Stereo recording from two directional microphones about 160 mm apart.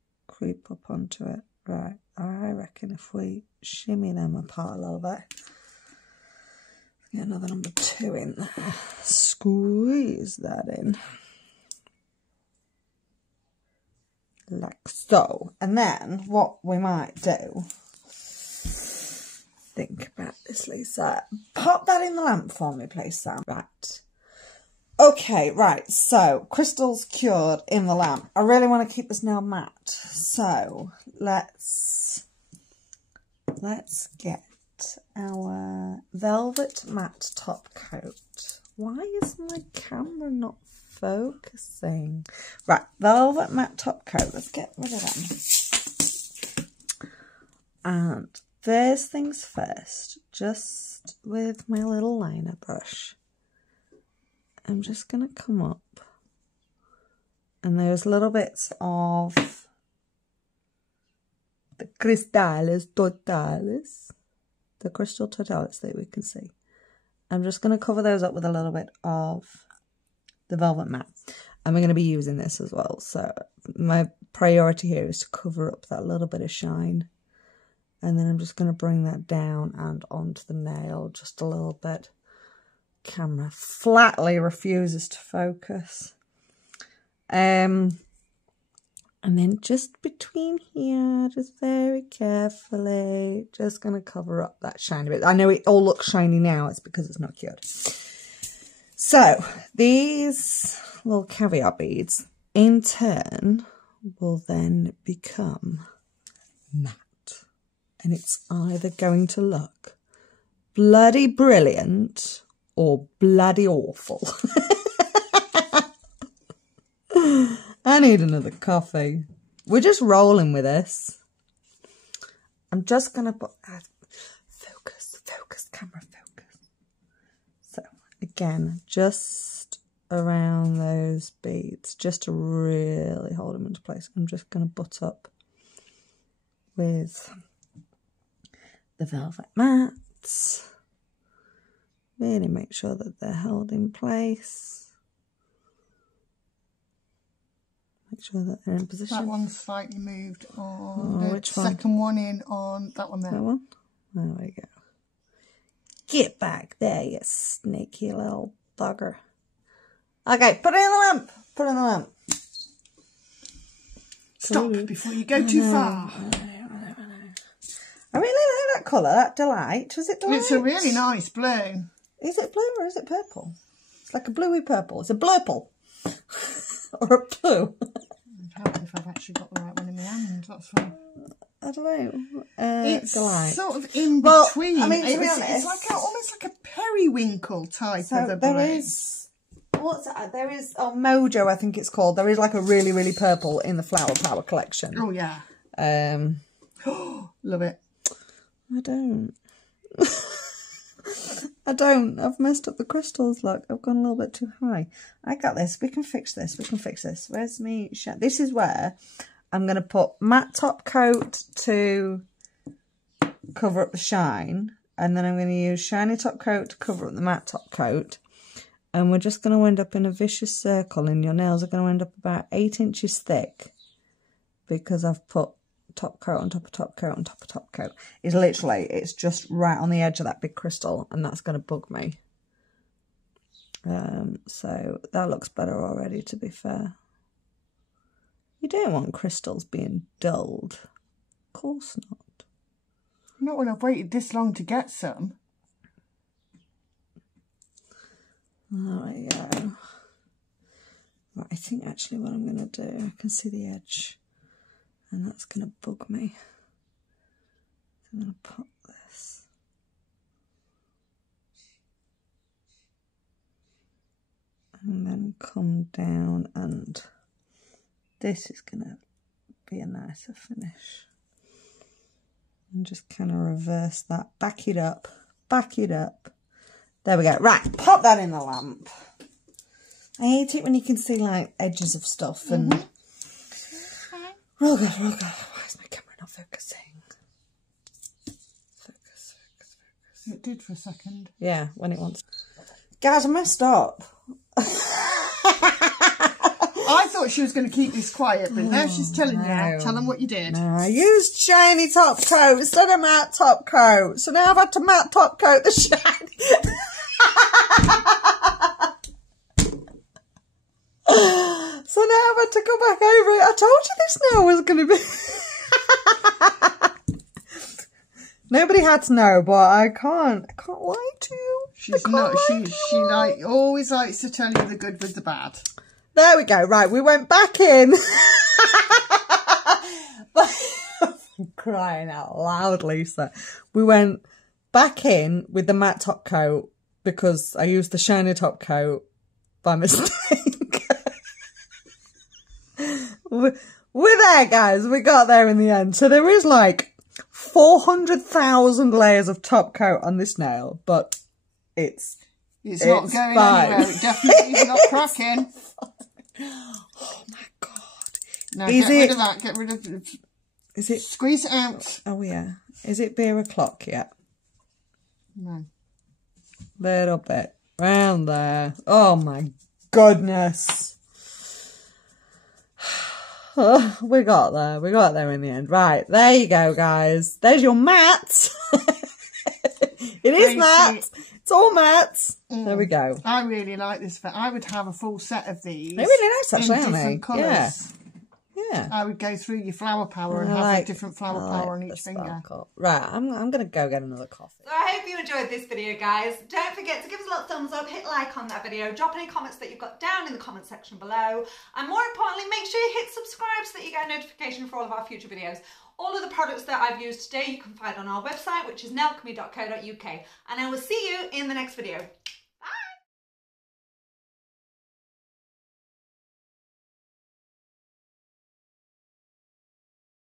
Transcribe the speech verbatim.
creep up onto it. Right, I reckon if we shimmy them apart a little bit, get another number two in there, squeeze that in, like so. And then what we might do, think about this, Lisa, pop that in the lamp for me, please, Sam. Right. Okay, right, so crystals cured in the lamp. I really want to keep this nail matte, so let's let's get our velvet matte top coat. Why is my camera not focusing? Right, velvet matte top coat. Let's get rid of them. And first things first, just with my little liner brush, I'm just going to come up, and there's little bits of the cristales totales, the crystal totales that we can see. I'm just going to cover those up with a little bit of the velvet matte, and we're going to be using this as well. So my priority here is to cover up that little bit of shine, and then I'm just going to bring that down and onto the nail just a little bit. Camera flatly refuses to focus. Um, and then just between here, just very carefully, just going to cover up that shiny bit. I know it all looks shiny now, it's because it's not cured. So these little caviar beads in turn will then become matte, and it's either going to look bloody brilliant or bloody awful. I need another coffee. We're just rolling with this. I'm just going to put... Uh, focus, focus, camera, focus. So, again, just around those beads, just to really hold them into place. I'm just going to butt up with the velvet matte. Really make sure that they're held in place. Make sure that they're in position. That one's slightly moved on. Oh, the which one? Second one in on that one there. That one? There we go. Get back there, you sneaky little bugger. Okay, put it in the lamp. Put it in the lamp. Stop Ooh. before you go too far. I really like that colour, that Delight. Was it Delight? It's a really nice blue. Is it blue or is it purple? It's like a bluey purple. It's a blurple. Or a blue. I don't know if I've actually got the right one in my hand. That's fine. I don't know. Uh, it's Delight. Sort of in well, between. I mean, to be it's, honest, it's like a, almost like a periwinkle type so of a blue. There is, what's that? There is, oh, Mojo, I think it's called. There is like a really, really purple in the Flower Power collection. Oh, yeah. Um, Love it. I don't. I don't. I've messed up the crystals, look. I've gone a little bit too high. I got this. We can fix this. We can fix this. Where's me? This is where I'm going to put matte top coat to cover up the shine. And then I'm going to use shiny top coat to cover up the matte top coat. And we're just going to end up in a vicious circle, and your nails are going to end up about eight inches thick. because I've put top coat on top of top coat on top of top coat. It's literally, it's just right on the edge of that big crystal, and that's going to bug me. Um, so that looks better already, to be fair. You don't want crystals being dulled. Of course not. Not when I've waited this long to get some. There we go. Right, I think actually what I'm going to do, I can see the edge, and that's going to bug me. I'm going to pop this. And then come down, and this is going to be a nicer finish. And just kind of reverse that, back it up, back it up. There we go. Right, pop that in the lamp. I hate it when you can see like edges of stuff and... Mm-hmm. Oh god, oh god, why is my camera not focusing? Focus, focus, focus. It did for a second. Yeah, when it wants. Guys, I messed up. I thought she was going to keep this quiet, but oh, now she's telling no. you. Tell them what you did. No, I used shiny top coat instead of matte top coat. So now I've had to matte top coat the shiny. So now I've had to go back over it. I told you this now was going to be... Nobody had to know, but I can't. I can't lie to you. She's not. She she like always likes to tell you the good with the bad. There we go. Right, we went back in. I'm crying out loud, Lisa. We went back in with the matte top coat because I used the shiny top coat by mistake. We're there, guys. We got there in the end. So there is like four hundred thousand layers of top coat on this nail, but it's It's, it's not going fine. Anywhere. It definitely is not cracking. Oh my god. No, is get it, rid of that. Get rid of it. Is it? Squeeze it out. Oh yeah. Is it beer o'clock yet? No. Little bit. Round there. Oh my goodness. Oh, we got there. We got there in the end. Right. There you go, guys. There's your mat. It is matte. It's all matte. Mm. There we go. I really like this. I would have a full set of these. They're really nice, actually, aren't they? Colours. Yeah. Yeah. I would go through your flower power and I have like, a different flower I power like on each finger. Right. I'm, I'm going to go get another coffee. So I hope you enjoyed this video, guys. Don't forget to give us a little thumbs up, hit like on that video, drop any comments that you've got down in the comment section below. And more importantly, make sure you hit subscribe so that you get a notification for all of our future videos. All of the products that I've used today you can find on our website, which is nailchemy dot co dot U K. And I will see you in the next video.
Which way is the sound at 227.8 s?
10° left (ahead or behind).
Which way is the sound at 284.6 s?
30° left (ahead or behind).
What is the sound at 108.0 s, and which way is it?
Speech, 35° left (ahead or behind).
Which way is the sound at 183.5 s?
15° left (ahead or behind).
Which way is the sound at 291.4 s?
35° left (ahead or behind).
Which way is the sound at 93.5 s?
20° left (ahead or behind).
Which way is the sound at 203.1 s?
35° left (ahead or behind).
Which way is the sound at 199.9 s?
35° left (ahead or behind).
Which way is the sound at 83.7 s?
15° left (ahead or behind).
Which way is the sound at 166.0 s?
10° left (ahead or behind).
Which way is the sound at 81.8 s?
30° left (ahead or behind).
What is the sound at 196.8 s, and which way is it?
Speech, 15° left (ahead or behind).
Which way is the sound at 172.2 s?
30° left (ahead or behind).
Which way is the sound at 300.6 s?
50° left (ahead or behind).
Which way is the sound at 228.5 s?
15° right (ahead or behind).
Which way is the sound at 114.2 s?
30° left (ahead or behind).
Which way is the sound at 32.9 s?
25° right (ahead or behind).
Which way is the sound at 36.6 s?
20° left (ahead or behind).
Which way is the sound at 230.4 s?
20° left (ahead or behind).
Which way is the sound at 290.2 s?
20° left (ahead or behind).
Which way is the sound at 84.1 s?
Centre (ahead or behind).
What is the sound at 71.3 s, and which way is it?
Speech, 25° left (ahead or behind).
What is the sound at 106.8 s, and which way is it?
Whispering, 30° left (ahead or behind).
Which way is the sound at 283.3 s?
15° left (ahead or behind).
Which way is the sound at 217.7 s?
35° left (ahead or behind).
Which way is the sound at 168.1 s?
15° left (ahead or behind).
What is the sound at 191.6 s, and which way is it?
Speech, 30° left (ahead or behind).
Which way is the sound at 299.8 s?
5° left (ahead or behind).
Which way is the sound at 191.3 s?
15° left (ahead or behind).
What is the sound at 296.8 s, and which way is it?
Speech, 15° left (ahead or behind).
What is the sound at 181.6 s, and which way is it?
Speech, 50° left (ahead or behind).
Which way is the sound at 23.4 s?
35° left (ahead or behind).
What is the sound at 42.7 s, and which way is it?
Speech, centre (ahead or behind).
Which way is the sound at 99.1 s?
35° left (ahead or behind).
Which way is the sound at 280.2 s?
30° left (ahead or behind).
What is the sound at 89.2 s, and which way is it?
Speech, 40° left (ahead or behind).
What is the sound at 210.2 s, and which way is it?
Speech, 15° left (ahead or behind).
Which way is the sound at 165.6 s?
35° left (ahead or behind).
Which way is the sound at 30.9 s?
20° left (ahead or behind).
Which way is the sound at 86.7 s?
Centre (ahead or behind).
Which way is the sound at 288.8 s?
35° left (ahead or behind).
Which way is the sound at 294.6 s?
25° left (ahead or behind).